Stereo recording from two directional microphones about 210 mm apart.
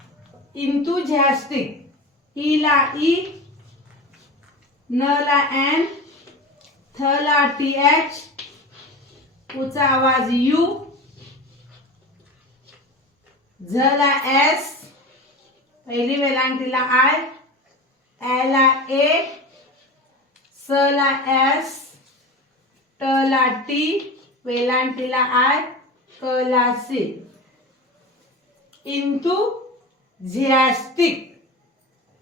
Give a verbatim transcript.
enthusiastic, E ला E, न ला एन, थ ला टी एच, ऊंचा आवाज यू, झ ला एस, पहिली वेलांटीला आय, ए ला ए, स ला एस, ट ला टी, वेलांटीला आय, क ला सी. enthusiastic.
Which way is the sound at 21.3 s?
Centre (ahead or behind).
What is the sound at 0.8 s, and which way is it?
Speech, 15° left (ahead or behind).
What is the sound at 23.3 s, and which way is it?
A woman's voice, centre (ahead or behind).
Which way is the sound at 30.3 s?
15° left (ahead or behind).